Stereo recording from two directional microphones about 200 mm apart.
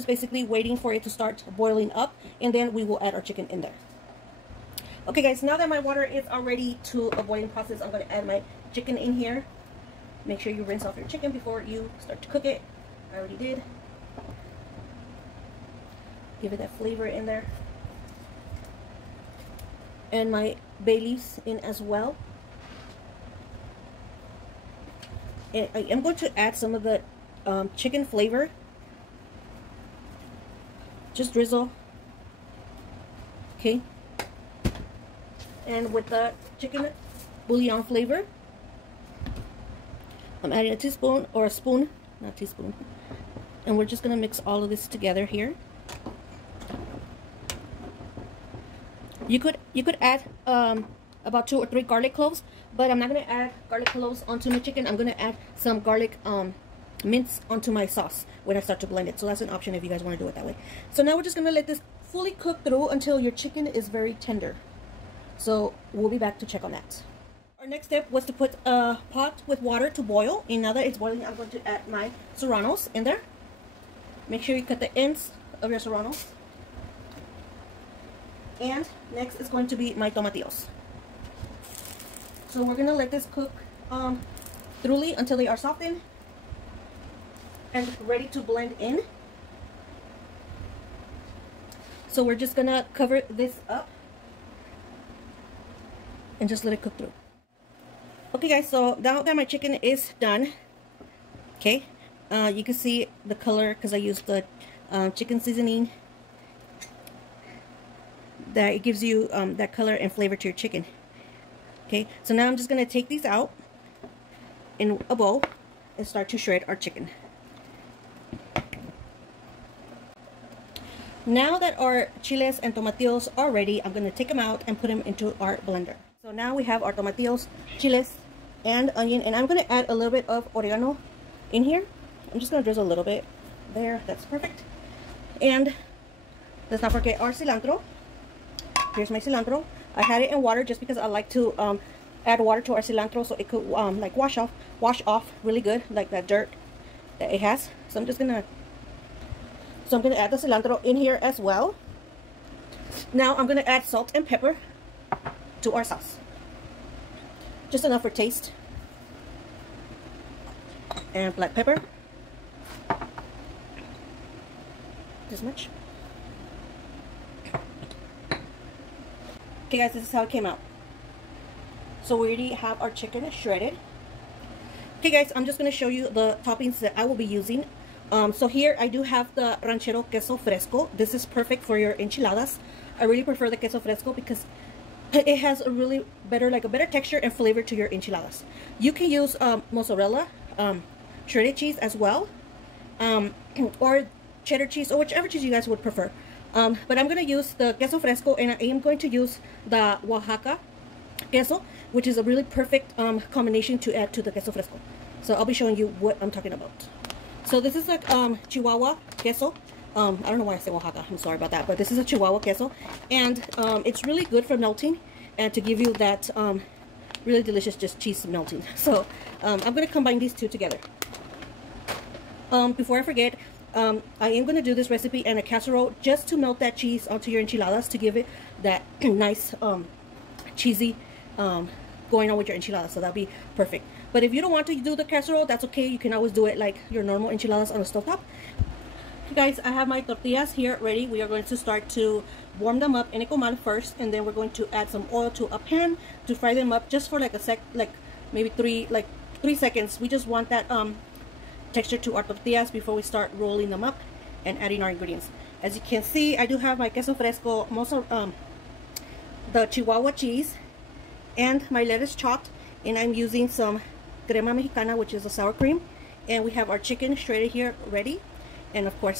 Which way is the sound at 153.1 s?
10° right (ahead or behind).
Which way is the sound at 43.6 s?
50° left (ahead or behind).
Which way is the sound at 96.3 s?
40° left (ahead or behind).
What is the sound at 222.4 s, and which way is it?
A woman's voice, 50° left (ahead or behind).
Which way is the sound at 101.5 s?
45° left (ahead or behind).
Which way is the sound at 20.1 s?
45° left (ahead or behind).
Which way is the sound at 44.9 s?
45° left (ahead or behind).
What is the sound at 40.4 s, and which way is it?
Speech, 40° left (ahead or behind).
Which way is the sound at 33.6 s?
45° left (ahead or behind).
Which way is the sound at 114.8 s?
45° left (ahead or behind).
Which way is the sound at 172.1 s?
25° left (ahead or behind).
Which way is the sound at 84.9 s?
50° left (ahead or behind).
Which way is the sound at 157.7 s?
20° left (ahead or behind).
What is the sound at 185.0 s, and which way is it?
A woman's voice, 45° left (ahead or behind).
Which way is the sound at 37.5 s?
45° left (ahead or behind).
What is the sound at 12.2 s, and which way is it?
A woman's voice, 55° left (ahead or behind).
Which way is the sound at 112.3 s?
45° left (ahead or behind).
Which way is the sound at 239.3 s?
30° left (ahead or behind).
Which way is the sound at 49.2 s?
45° left (ahead or behind).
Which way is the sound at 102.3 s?
45° left (ahead or behind).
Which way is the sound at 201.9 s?
45° left (ahead or behind).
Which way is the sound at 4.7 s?
35° left (ahead or behind).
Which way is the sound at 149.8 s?
25° left (ahead or behind).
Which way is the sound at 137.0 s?
35° left (ahead or behind).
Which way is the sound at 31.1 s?
45° left (ahead or behind).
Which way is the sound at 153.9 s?
35° right (ahead or behind).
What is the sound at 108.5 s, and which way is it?
Speech, 50° left (ahead or behind).